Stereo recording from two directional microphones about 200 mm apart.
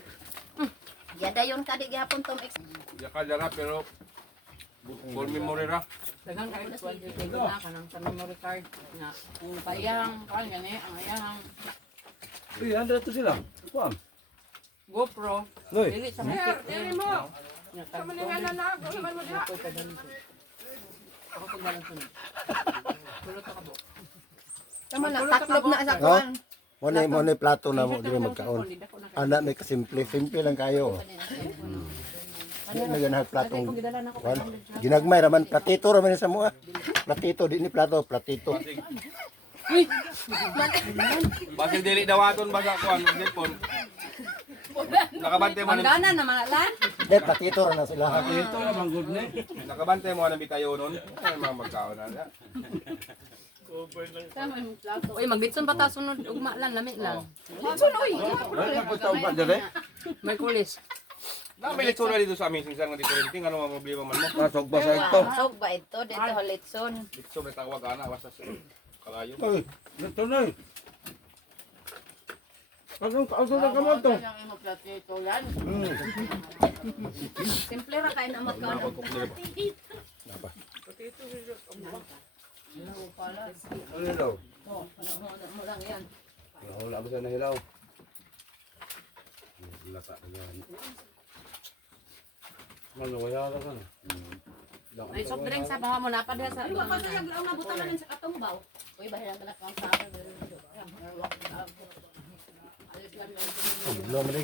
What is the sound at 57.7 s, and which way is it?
Speech, 15° left (ahead or behind).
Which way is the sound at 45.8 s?
15° right (ahead or behind).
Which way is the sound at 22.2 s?
5° left (ahead or behind).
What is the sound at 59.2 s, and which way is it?
A man's voice, centre (ahead or behind).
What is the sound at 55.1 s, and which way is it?
A woman's voice, 20° right (ahead or behind).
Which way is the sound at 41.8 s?
Centre (ahead or behind).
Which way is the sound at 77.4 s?
25° left (ahead or behind).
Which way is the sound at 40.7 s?
40° left (ahead or behind).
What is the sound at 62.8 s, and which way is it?
Speech, centre (ahead or behind).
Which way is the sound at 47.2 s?
30° left (ahead or behind).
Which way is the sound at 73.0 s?
50° left (ahead or behind).